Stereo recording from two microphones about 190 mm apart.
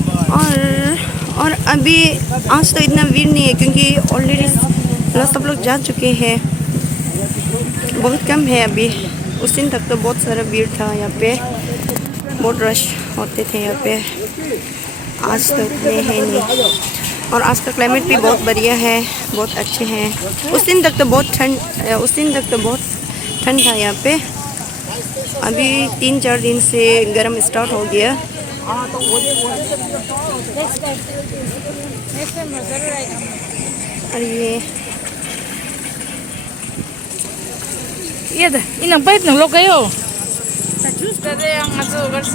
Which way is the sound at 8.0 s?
Centre (ahead or behind).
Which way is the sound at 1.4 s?
Centre (ahead or behind).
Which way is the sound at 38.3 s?
10° right (ahead or behind).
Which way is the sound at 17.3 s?
5° left (ahead or behind).